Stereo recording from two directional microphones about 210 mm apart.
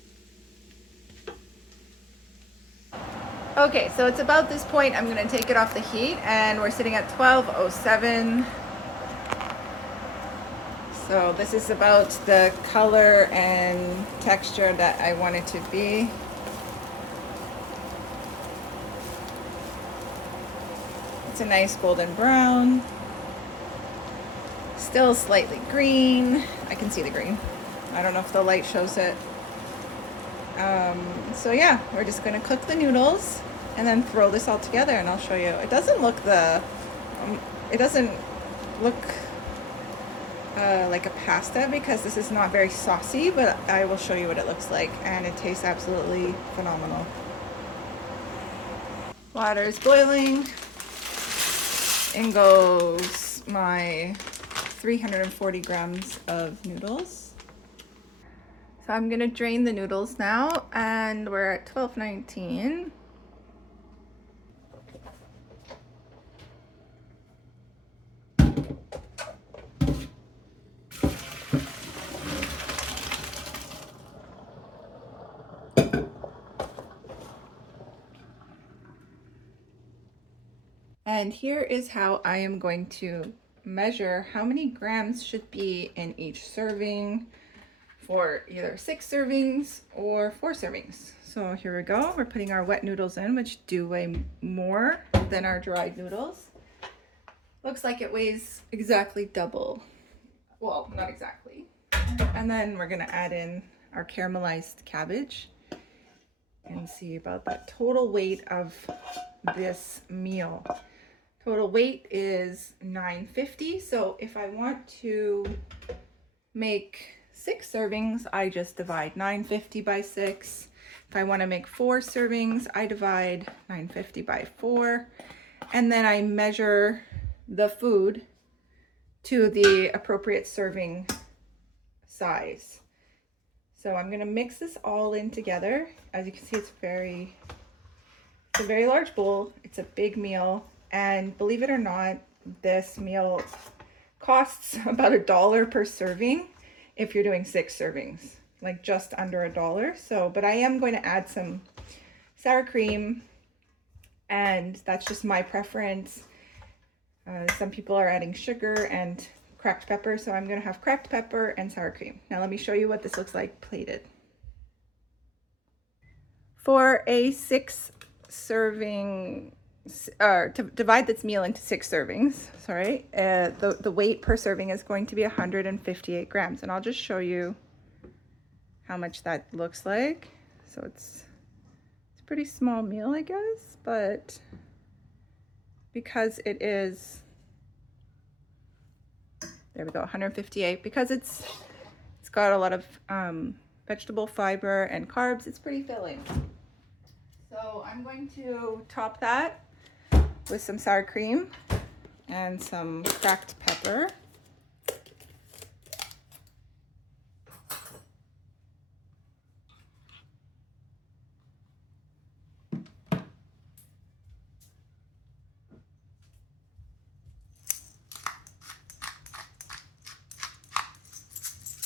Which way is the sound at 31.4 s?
40° left (ahead or behind).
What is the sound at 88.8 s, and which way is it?
Speech, 50° right (ahead or behind).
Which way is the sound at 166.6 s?
10° left (ahead or behind).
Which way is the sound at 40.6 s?
40° left (ahead or behind).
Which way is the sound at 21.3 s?
35° left (ahead or behind).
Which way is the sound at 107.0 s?
50° right (ahead or behind).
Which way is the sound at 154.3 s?
45° right (ahead or behind).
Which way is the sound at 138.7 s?
40° right (ahead or behind).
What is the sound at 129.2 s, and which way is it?
Speech, 50° right (ahead or behind).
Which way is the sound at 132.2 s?
45° right (ahead or behind).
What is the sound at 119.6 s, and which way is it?
Speech, 45° right (ahead or behind).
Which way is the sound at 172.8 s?
15° right (ahead or behind).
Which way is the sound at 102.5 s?
55° right (ahead or behind).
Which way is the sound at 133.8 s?
40° right (ahead or behind).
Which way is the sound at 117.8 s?
5° right (ahead or behind).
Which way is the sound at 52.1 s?
45° left (ahead or behind).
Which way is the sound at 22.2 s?
30° left (ahead or behind).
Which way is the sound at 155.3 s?
45° right (ahead or behind).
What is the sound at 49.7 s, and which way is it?
Speech, 30° left (ahead or behind).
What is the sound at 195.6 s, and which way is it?
A woman's voice, 20° left (ahead or behind).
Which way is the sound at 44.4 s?
40° left (ahead or behind).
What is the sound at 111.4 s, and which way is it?
Speech, 50° right (ahead or behind).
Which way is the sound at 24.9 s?
40° left (ahead or behind).